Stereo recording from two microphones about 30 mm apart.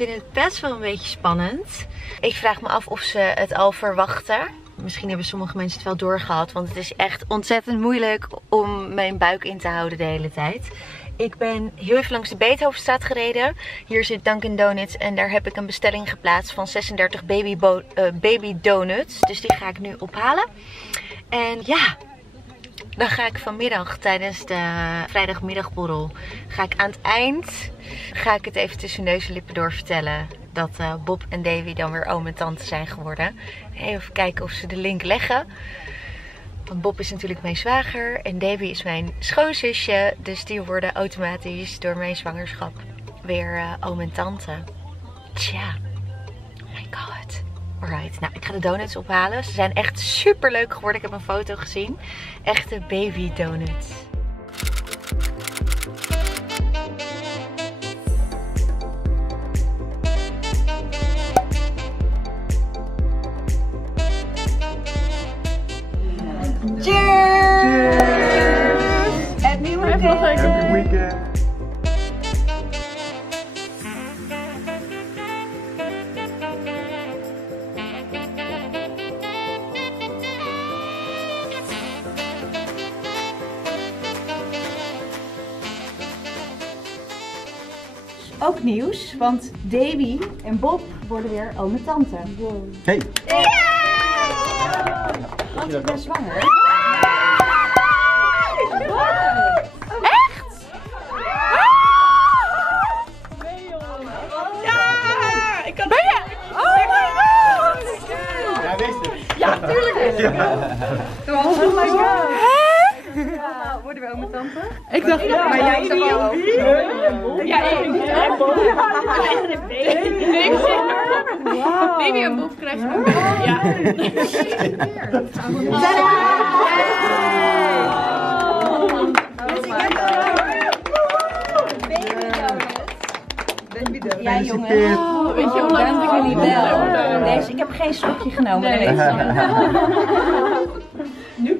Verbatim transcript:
Ik vind het best wel een beetje spannend. Ik vraag me af of ze het al verwachten. Misschien hebben sommige mensen het wel doorgehad. Want het is echt ontzettend moeilijk om mijn buik in te houden de hele tijd. Ik ben heel even langs de Beethovenstraat gereden. Hier zit Dunkin' Donuts en daar heb ik een bestelling geplaatst van zesendertig baby, uh, baby donuts. Dus die ga ik nu ophalen. En ja, dan ga ik vanmiddag tijdens de vrijdagmiddagborrel, ga ik aan het eind, ga ik het even tussen neus en lippen door vertellen. Dat uh, Bob en Davy dan weer oom en tante zijn geworden. Even kijken of ze de link leggen. Want Bob is natuurlijk mijn zwager en Davy is mijn schoonzusje. Dus die worden automatisch door mijn zwangerschap weer uh, oom en tante. Tja, oh my god. Alright, nou ik ga de donuts ophalen. Ze zijn echt super leuk geworden. Ik heb een foto gezien. Echte baby donuts. Cheers! Cheers! Happy weekend! Happy weekend! Ook nieuws, want Davy en Bob worden weer oom en tante. Hey! Yeah! Want ik ben zwanger. Echt? Ja! Ik kan ben je? Oh my god! Ja, wist het. Ja, tuurlijk. Ja. Oh my god. Ja, worden we oom en tante? Ik dacht, ja, maar jij niet. Ja, ik niet. En Bob. Davy en Bob krijgen we. Ja. Ja, jongens. Oh, weet je hoe lang ik er niet wel? Deze, ik heb geen slokje genomen. Nee. Nu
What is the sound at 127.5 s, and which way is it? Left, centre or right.
Crowd, centre.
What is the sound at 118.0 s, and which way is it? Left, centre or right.
Chatter, left.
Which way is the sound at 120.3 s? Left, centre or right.
Left.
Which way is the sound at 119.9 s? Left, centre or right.
Left.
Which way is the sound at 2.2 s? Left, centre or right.
Centre.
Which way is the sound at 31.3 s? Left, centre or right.
Centre.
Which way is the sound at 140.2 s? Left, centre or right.
Centre.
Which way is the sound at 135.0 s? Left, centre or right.
Centre.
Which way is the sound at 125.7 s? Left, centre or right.
Centre.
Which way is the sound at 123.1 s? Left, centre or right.
Right.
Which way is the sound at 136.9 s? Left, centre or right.
Left.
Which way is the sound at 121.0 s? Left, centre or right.
Left.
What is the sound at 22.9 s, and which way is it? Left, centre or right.
Speech, centre.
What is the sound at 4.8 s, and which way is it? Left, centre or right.
A woman's voice, centre.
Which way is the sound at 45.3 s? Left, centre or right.
Centre.